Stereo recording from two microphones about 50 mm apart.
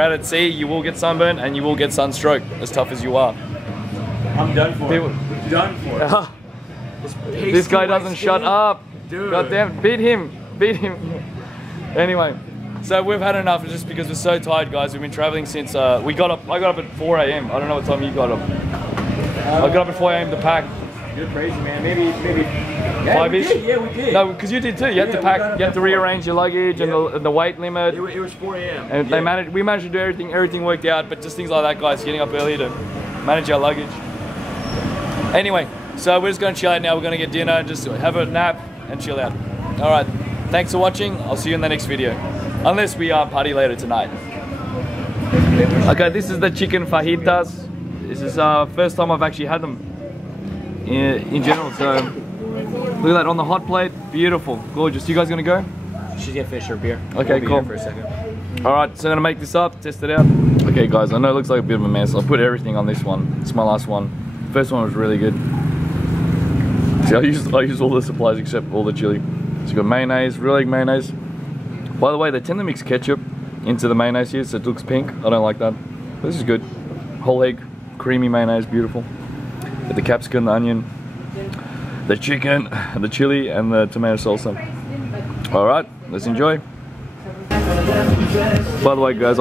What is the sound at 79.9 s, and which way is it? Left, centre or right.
Speech, centre.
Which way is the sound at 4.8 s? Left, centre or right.
Centre.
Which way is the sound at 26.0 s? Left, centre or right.
Left.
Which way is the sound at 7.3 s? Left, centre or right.
Centre.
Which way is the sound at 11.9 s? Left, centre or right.
Centre.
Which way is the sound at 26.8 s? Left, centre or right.
Left.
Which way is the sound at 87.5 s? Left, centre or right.
Right.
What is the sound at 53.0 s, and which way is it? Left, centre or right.
Speech, centre.